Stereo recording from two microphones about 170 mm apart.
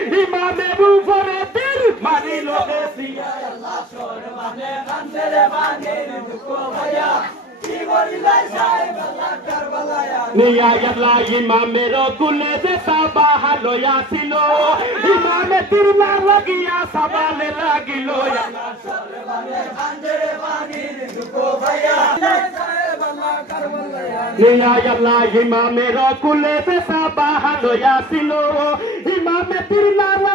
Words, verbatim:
ইমামে মুফারদের মানি লোকে সিয়া আল্লাহ শোর মানে কান্দরে মানে দুঃখ ভায়া কি বলিলাই সাহেব আল্লাহ কারবালায়া নিয়ায়াল্লাহ ইমামের কুলে যে সাবাহ লয়াছিল ইমামে তিরলা লাগিয়া সাবালে লাগিল আল্লাহ শোর মানে কান্দরে মানে দুঃখ ভায়া সাহেব আল্লাহ কারবালায়া নিয়ায়াল্লাহ ইমামের কুলে যে সাবাহ লয়াছিল ইমামে তিরলা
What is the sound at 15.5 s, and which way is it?
Speech, 15° right (ahead or behind).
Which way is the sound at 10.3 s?
35° right (ahead or behind).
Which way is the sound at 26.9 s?
10° right (ahead or behind).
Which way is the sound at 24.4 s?
35° right (ahead or behind).